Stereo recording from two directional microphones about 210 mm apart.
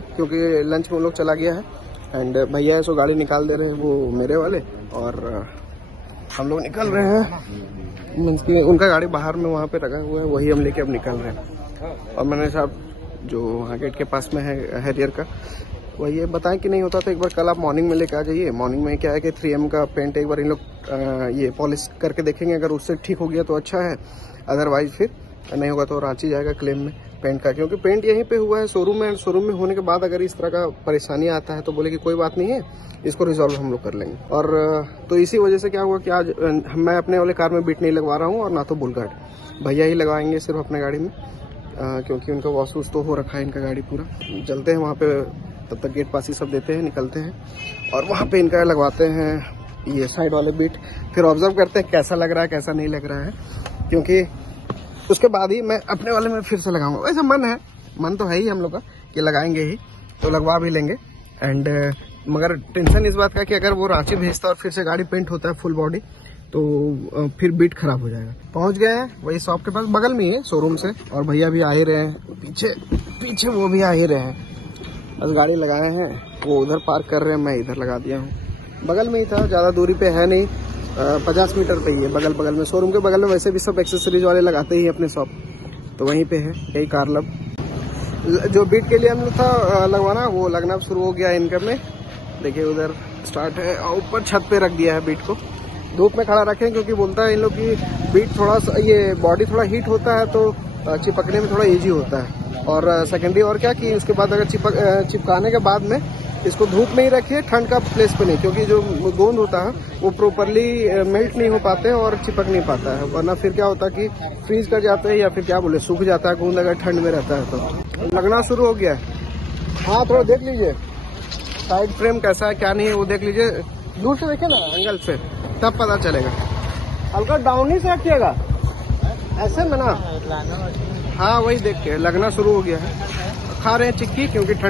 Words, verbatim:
क्योंकि लंच में वो लोग चला गया है। एंड भैया है सो गाड़ी निकाल दे रहे हैं वो मेरे वाले, और हम लोग निकल रहे हैं। मीन्स की उनका गाड़ी बाहर में वहाँ पे रखा हुआ है, वही हम लेके अब निकल रहे हैं। और मैंने साहब जो वहाँ गेट के पास में है हैरियर का, वही ये बताएं कि नहीं होता तो एक बार कल आप मॉर्निंग में लेके आ जाइए। मॉर्निंग में क्या है कि थ्री एम का पेंट एक बार इन लोग ये पॉलिश करके देखेंगे, अगर उससे ठीक हो गया तो अच्छा है, अदरवाइज फिर नहीं होगा तो रांची जाएगा क्लेम में पेंट का, क्योंकि पेंट यहीं पे हुआ है शोरूम में। शोरूम में होने के बाद अगर इस तरह का परेशानी आता है तो बोले कि कोई बात नहीं है, इसको रिजॉल्व हम लोग कर लेंगे। और तो इसी वजह से क्या हुआ कि आज मैं अपने वाले कार में बीट नहीं लगवा रहा हूँ, और ना तो बुलगार्ड भैया ही लगाएंगे सिर्फ अपने गाड़ी में, आ, क्योंकि उनका वॉश वूश तो हो रखा है इनका गाड़ी पूरा। चलते हैं वहाँ पे, तब तक गेट पास ही सब देते हैं, निकलते हैं और वहाँ पे इनका लगवाते हैं ये साइड वाले बीट, फिर ऑब्जर्व करते हैं कैसा लग रहा है कैसा नहीं लग रहा है, क्योंकि उसके बाद ही मैं अपने वाले में फिर से लगाऊंगा। वैसे मन है, मन तो है ही हम लोग का कि लगाएंगे ही, तो लगवा भी लेंगे। एंड मगर टेंशन इस बात का कि अगर वो रांची भेजता और फिर से गाड़ी पेंट होता है फुल बॉडी तो फिर बीट खराब हो जाएगा। पहुंच गए हैं वही शॉप के पास, बगल में ही है शोरूम से, और भैया भी आ ही रहे हैं पीछे पीछे वो भी आ ही रहे हैं। बस गाड़ी लगाए हैं, वो उधर पार्क कर रहे हैं, मैं इधर लगा दिया हूँ। बगल में ही था, ज़्यादा दूरी पे है नहीं, पचास मीटर पे ही है बगल बगल में। शोरूम के बगल में वैसे भी सब एक्सेसरीज वाले लगाते ही अपने शॉप, तो वहीं पे है यही कारलब। जो बीट के लिए हम लोग था लगवाना वो लगना शुरू हो गया इनकम में, देखिए उधर स्टार्ट है, और ऊपर छत पे रख दिया है बीट को। धूप में खड़ा रखें क्योंकि बोलता है इन लोग की बीट थोड़ा ये बॉडी थोड़ा हीट होता है तो चिपकने में थोड़ा ईजी होता है। और सेकेंडरी और क्या कि उसके बाद अगर चिपक चिपकाने के बाद में इसको धूप में ही रखिए, ठंड का प्लेस पे नहीं, क्योंकि जो गोंद होता है वो प्रॉपरली मेल्ट नहीं हो पाते हैं और चिपक नहीं पाता है, वरना फिर क्या होता है कि फ्रीज कर जाते हैं या फिर क्या बोले सूख जाता है गोंद अगर ठंड में रहता है तो। लगना शुरू हो गया है। हाँ थोड़ा देख लीजिए साइड फ्रेम कैसा है क्या नहीं है वो देख लीजिए, दूर से देखिए ना एंगल से, तब पता चलेगा। हल्का डाउन ही से रखिएगा ऐसे में ना, हाँ वही देख के लगना शुरू हो गया है। खा रहे हैं चिक्की क्योंकि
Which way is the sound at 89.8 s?
10° right (ahead or behind).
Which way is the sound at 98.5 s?
20° right (ahead or behind).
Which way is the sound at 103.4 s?
15° right (ahead or behind).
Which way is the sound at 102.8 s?
Centre (ahead or behind).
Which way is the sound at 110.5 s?
10° right (ahead or behind).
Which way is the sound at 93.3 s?
10° right (ahead or behind).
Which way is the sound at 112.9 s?
10° right (ahead or behind).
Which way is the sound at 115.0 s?
10° right (ahead or behind).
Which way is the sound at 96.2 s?
20° right (ahead or behind).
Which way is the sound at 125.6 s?
Centre (ahead or behind).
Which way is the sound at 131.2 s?
5° right (ahead or behind).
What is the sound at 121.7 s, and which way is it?
Speech, 5° right (ahead or behind).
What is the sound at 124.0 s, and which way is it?
Speech, 20° right (ahead or behind).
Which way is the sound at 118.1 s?
10° right (ahead or behind).